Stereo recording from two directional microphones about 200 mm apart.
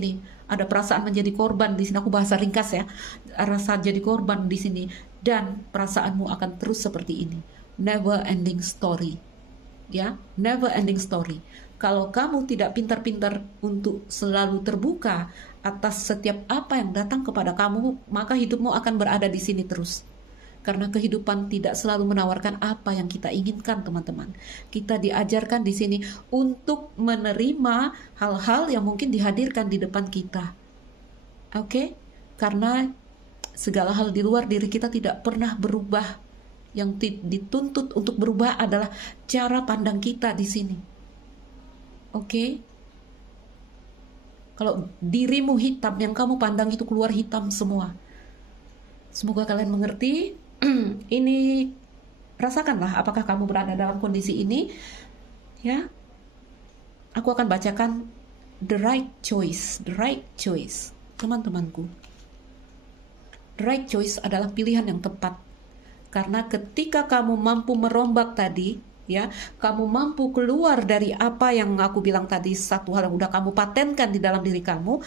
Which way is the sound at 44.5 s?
45° right (ahead or behind).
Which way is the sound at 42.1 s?
45° right (ahead or behind).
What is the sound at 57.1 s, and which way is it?
A woman's voice, 55° right (ahead or behind).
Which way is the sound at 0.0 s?
50° right (ahead or behind).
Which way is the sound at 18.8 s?
45° right (ahead or behind).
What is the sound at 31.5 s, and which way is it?
A woman's voice, 45° right (ahead or behind).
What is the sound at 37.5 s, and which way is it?
Speech, 45° right (ahead or behind).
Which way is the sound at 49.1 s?
55° right (ahead or behind).